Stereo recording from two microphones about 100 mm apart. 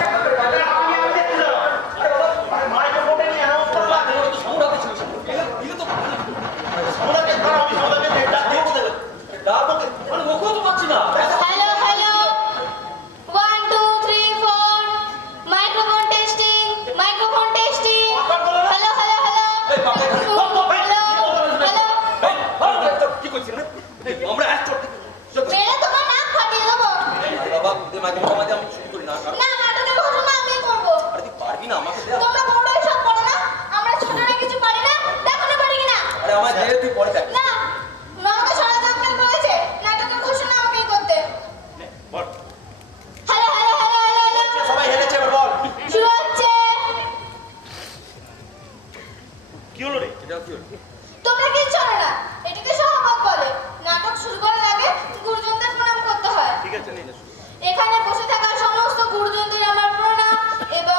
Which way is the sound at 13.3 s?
20° right (ahead or behind).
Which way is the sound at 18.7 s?
25° right (ahead or behind).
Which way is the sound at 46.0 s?
90° right.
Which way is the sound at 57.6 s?
20° right (ahead or behind).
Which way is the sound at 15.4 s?
25° right (ahead or behind).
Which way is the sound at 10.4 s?
20° right (ahead or behind).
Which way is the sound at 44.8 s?
20° right (ahead or behind).